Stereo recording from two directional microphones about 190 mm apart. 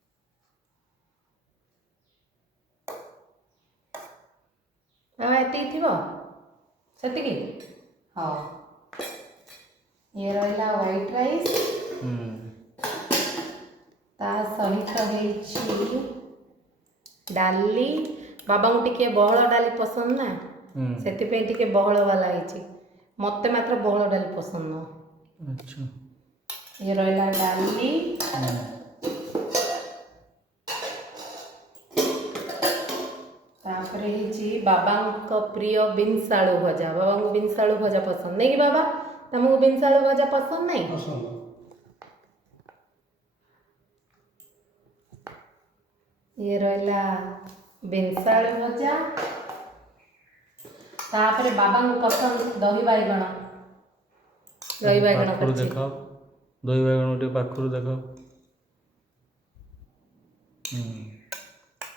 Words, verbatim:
ଆଉ ଏତିକି ଥିବ ସେତିକି ହଉ। ଇଏ ରହିଲା ହ୍ୱାଇଟ୍ ରାଇସ୍, ତା ସହିତ ହେଇଛି ଡାଲି। ବାବାଙ୍କୁ ଟିକେ ବହଳ ଡାଲି ପସନ୍ଦ ନା, ସେଥିପାଇଁ ଟିକେ ବହଳ ବାଲା ହେଇଛି। ମତେ ମାତ୍ର ବହଳ ଡାଲି ପସନ୍ଦ ନୁହଁ। ଆଚ୍ଛା, ଇଏ ରହିଲା ଡାଲି। ତାପରେ ହେଇଛି ବାବାଙ୍କ ପ୍ରିୟ ବିନ୍ସ ଆଳୁ ଭଜା। ବାବାଙ୍କୁ ବିନ୍ସ ଆଳୁ ଭଜା ପସନ୍ଦ ନାଇଁ କି ବାବା? ତମକୁ ବିନ୍ସ ଆଳୁ ଭଜା ପସନ୍ଦ ନାଇଁ? ଇଏ ରହିଲା ବିନ୍ସ ଆଳୁ ଭଜା। ତାପରେ ବାବାଙ୍କୁ ପସନ୍ଦ ଦହି ବାଇଗଣ। ଦହି ବାଇଗଣ କରିଛି। ଦେଖ ଦହି ବାଇଗଣ ଟିକେ ପାଖରୁ ଦେଖ।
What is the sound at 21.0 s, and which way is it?
A woman's voice, 35° right (ahead or behind).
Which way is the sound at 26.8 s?
30° right (ahead or behind).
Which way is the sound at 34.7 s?
35° right (ahead or behind).